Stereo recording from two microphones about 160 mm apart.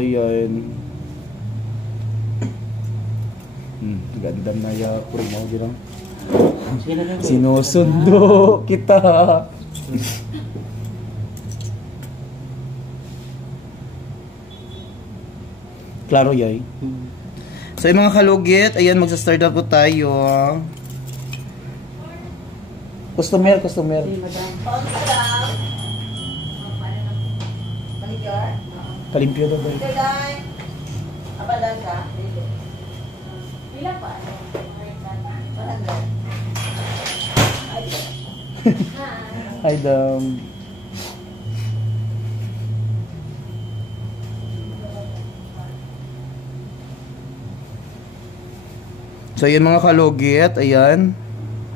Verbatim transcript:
Yan. Hmm, ganda na ya promo girang. Sinusundo kita. Klaro yay. So yung mga kalugit, ayan, magsa-start na po tayo. Customer, customer. Kalimpyo daw ba? Apalan ka? Pila pa? Hi, Dam. So, yun mga kalugit, ayan.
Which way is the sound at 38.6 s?
40° left (ahead or behind).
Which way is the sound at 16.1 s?
50° left (ahead or behind).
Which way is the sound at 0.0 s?
50° left (ahead or behind).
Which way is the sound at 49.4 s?
90° left.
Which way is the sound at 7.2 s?
40° left (ahead or behind).